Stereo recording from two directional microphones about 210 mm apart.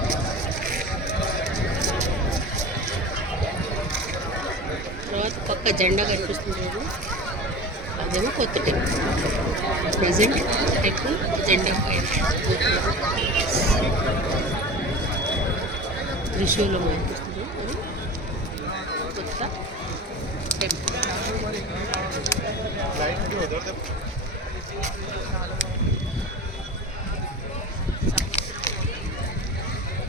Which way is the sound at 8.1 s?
40° right (ahead or behind).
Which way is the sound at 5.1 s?
35° right (ahead or behind).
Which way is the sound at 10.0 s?
35° right (ahead or behind).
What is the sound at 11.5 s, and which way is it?
Speech, 35° right (ahead or behind).